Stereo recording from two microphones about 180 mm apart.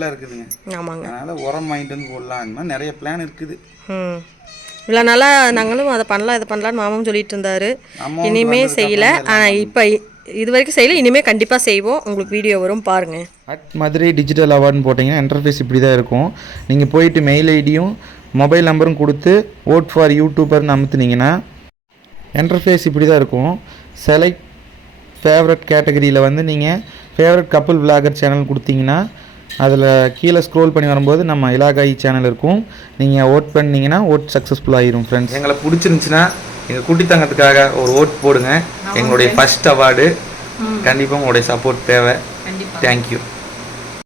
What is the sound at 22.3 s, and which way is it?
Speech, 25° right (ahead or behind).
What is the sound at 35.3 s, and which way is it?
Speech, 10° left (ahead or behind).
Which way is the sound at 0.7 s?
5° right (ahead or behind).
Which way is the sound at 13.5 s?
25° right (ahead or behind).